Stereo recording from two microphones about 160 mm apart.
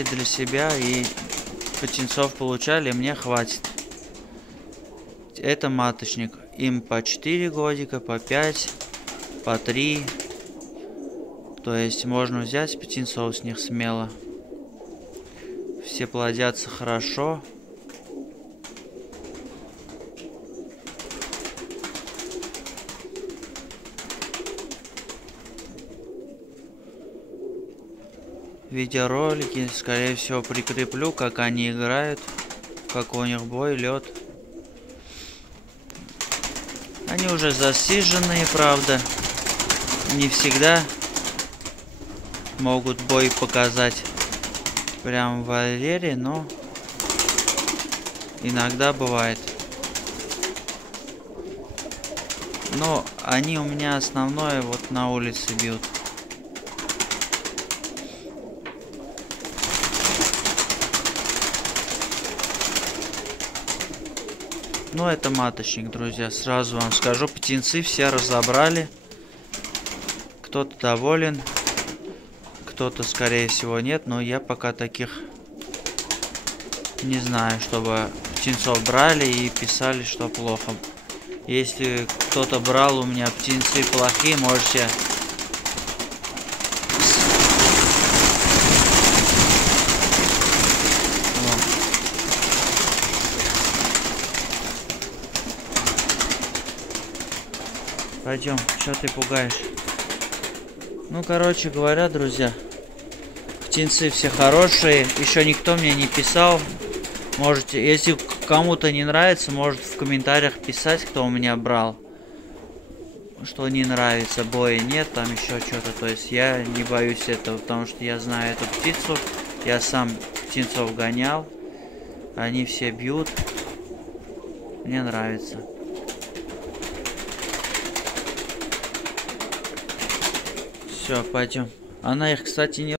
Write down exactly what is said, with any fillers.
Для себя и птенцов получали, мне хватит. Это маточник. Им по четыре годика, по пять, по три. То есть можно взять птенцов с них смело. Все плодятся хорошо. Видеоролики, скорее всего, прикреплю, как они играют, как у них бой, лед. Они уже засиженные, правда, не всегда могут бой показать прям в вольере, но иногда бывает. Но они у меня основное вот на улице бьют. Ну, это маточник, друзья. Сразу вам скажу, птенцы все разобрали. Кто-то доволен, кто-то, скорее всего, нет. Но я пока таких не знаю, чтобы птенцов брали и писали, что плохо. Если кто-то брал у меня птенцы плохие, можете пойдем, что ты пугаешь? Ну, короче говоря, друзья, птенцы все хорошие. Еще никто мне не писал. Можете, если кому-то не нравится, может в комментариях писать, кто у меня брал. Что не нравится, боя нет, там еще что-то. То есть я не боюсь этого, потому что я знаю эту птицу. Я сам птенцов гонял. Они все бьют. Мне нравится. Все, пойдем. Она их, кстати, не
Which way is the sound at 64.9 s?
5° left (ahead or behind).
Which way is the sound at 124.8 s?
15° left (ahead or behind).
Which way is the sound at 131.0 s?
35° left (ahead or behind).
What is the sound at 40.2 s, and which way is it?
Speech, 5° left (ahead or behind).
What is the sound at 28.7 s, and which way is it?
Speech, 5° left (ahead or behind).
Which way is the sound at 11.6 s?
5° left (ahead or behind).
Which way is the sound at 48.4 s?
5° left (ahead or behind).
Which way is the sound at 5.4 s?
5° left (ahead or behind).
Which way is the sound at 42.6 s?
5° left (ahead or behind).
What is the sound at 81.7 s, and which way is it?
Speech, 5° left (ahead or behind).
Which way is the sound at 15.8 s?
5° left (ahead or behind).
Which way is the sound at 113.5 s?
20° left (ahead or behind).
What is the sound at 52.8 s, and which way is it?
Mechanisms, 5° left (ahead or behind).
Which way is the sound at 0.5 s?
5° right (ahead or behind).